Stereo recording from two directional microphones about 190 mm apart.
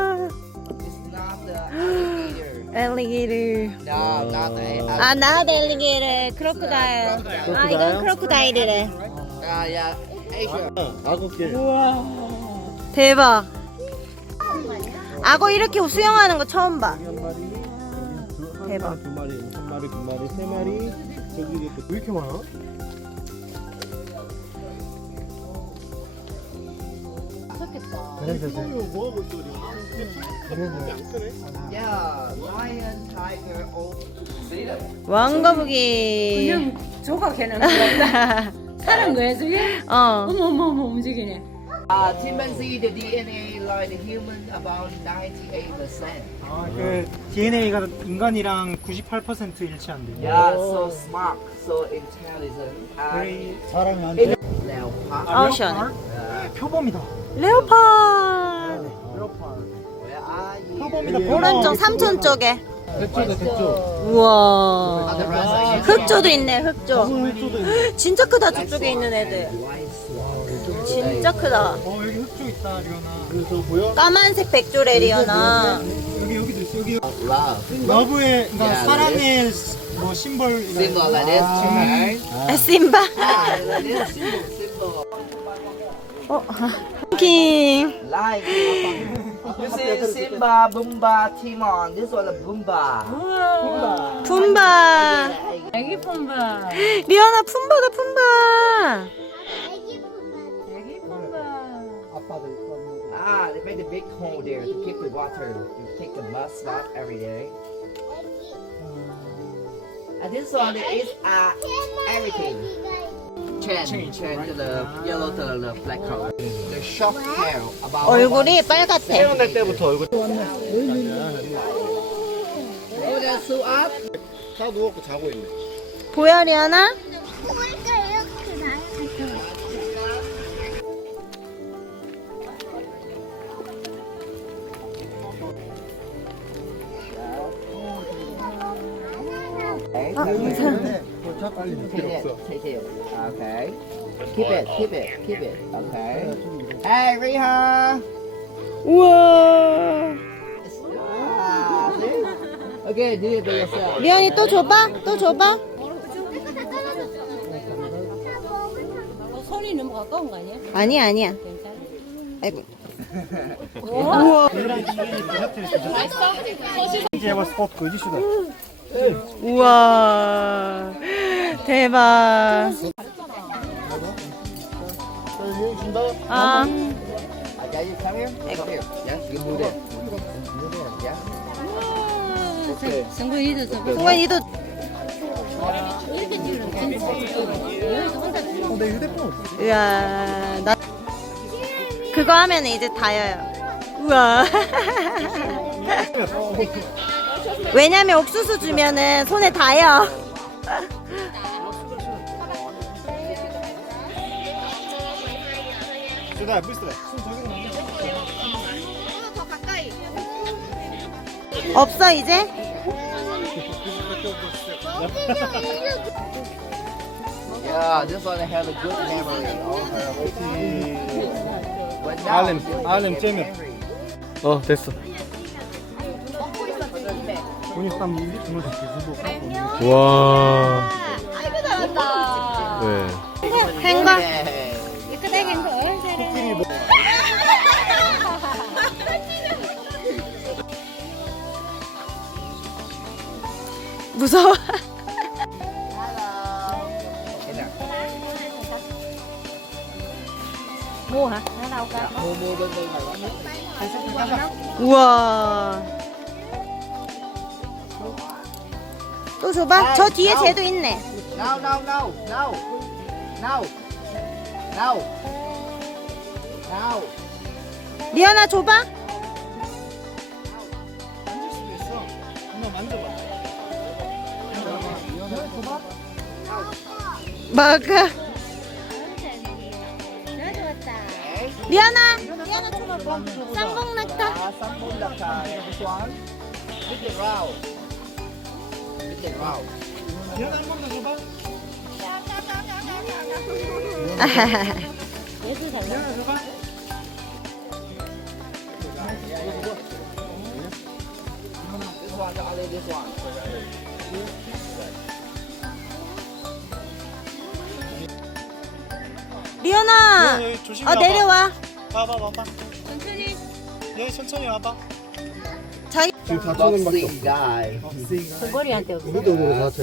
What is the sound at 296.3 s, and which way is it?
Speech, 65° right (ahead or behind).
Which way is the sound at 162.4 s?
45° left (ahead or behind).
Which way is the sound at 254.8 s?
Centre (ahead or behind).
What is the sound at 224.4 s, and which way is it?
Speech, 5° left (ahead or behind).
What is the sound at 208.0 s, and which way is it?
Music, 40° right (ahead or behind).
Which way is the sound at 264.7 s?
Centre (ahead or behind).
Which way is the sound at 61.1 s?
15° right (ahead or behind).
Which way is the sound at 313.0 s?
55° right (ahead or behind).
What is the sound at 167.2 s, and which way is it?
Speech, 15° left (ahead or behind).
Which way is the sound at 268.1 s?
10° right (ahead or behind).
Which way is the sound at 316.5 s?
55° right (ahead or behind).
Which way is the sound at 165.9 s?
40° right (ahead or behind).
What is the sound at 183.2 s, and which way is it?
Speech, 50° right (ahead or behind).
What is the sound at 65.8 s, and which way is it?
Speech, 15° right (ahead or behind).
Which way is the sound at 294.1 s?
5° right (ahead or behind).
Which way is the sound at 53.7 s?
45° left (ahead or behind).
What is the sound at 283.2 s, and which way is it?
Speech, 5° right (ahead or behind).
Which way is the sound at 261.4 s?
Centre (ahead or behind).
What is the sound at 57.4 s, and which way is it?
Speech, 10° left (ahead or behind).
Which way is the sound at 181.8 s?
40° right (ahead or behind).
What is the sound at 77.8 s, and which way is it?
Speech, 55° right (ahead or behind).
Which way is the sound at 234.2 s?
15° left (ahead or behind).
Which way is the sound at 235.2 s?
45° right (ahead or behind).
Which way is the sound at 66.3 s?
10° left (ahead or behind).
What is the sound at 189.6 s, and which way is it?
Speech, centre (ahead or behind).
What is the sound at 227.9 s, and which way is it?
Speech, centre (ahead or behind).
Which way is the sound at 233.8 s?
Centre (ahead or behind).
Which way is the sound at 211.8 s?
10° right (ahead or behind).